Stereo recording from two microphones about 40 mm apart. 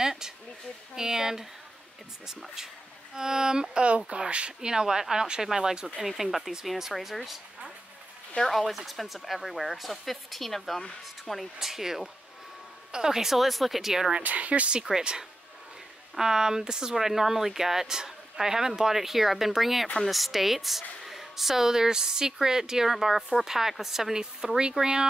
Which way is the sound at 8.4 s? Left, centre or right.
Centre.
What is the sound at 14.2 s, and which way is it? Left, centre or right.
Speech, right.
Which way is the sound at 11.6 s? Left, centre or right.
Centre.